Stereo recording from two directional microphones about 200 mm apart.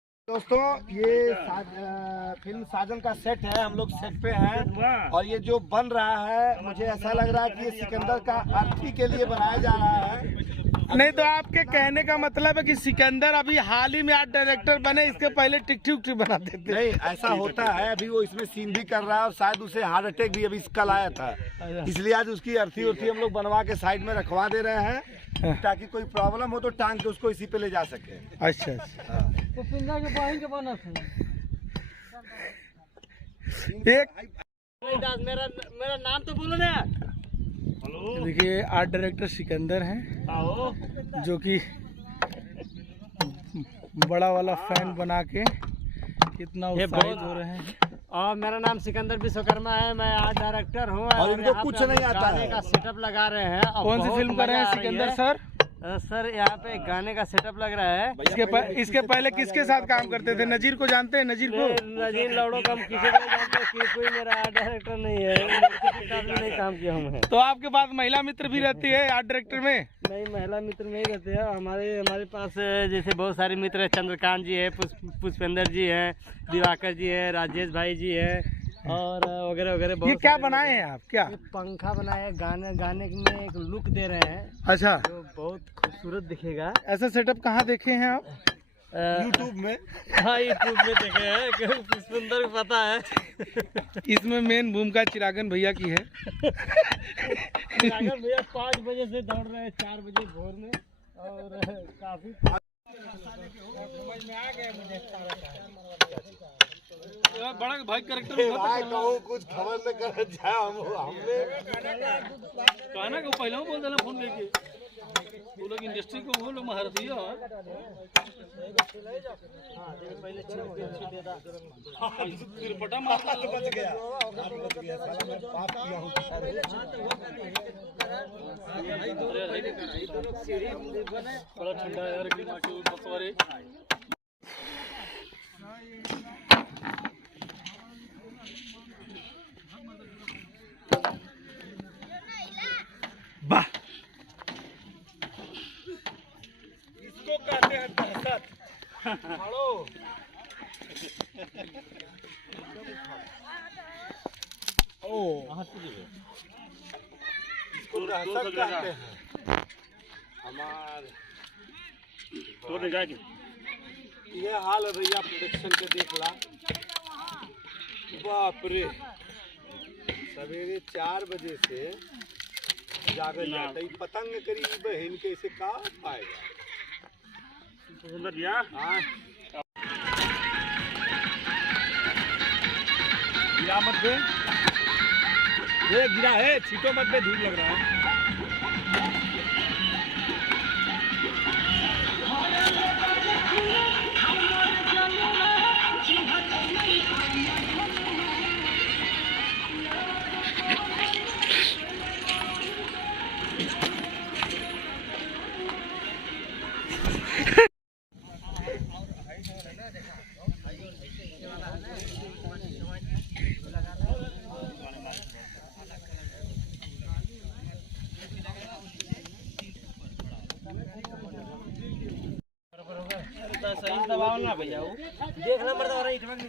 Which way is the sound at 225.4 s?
15° right (ahead or behind).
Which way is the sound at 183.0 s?
20° left (ahead or behind).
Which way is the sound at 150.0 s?
55° left (ahead or behind).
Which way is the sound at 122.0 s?
35° left (ahead or behind).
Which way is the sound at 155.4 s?
30° right (ahead or behind).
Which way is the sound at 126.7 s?
60° right (ahead or behind).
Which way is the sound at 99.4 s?
55° right (ahead or behind).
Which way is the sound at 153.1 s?
60° left (ahead or behind).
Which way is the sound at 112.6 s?
5° left (ahead or behind).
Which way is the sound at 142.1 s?
55° right (ahead or behind).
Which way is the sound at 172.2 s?
5° right (ahead or behind).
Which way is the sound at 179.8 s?
5° left (ahead or behind).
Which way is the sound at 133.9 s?
Centre (ahead or behind).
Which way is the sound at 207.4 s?
5° left (ahead or behind).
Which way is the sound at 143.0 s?
30° right (ahead or behind).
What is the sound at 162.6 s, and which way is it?
Speech, 5° left (ahead or behind).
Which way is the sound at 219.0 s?
25° right (ahead or behind).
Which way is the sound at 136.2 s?
20° left (ahead or behind).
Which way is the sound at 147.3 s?
60° left (ahead or behind).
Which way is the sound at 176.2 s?
65° left (ahead or behind).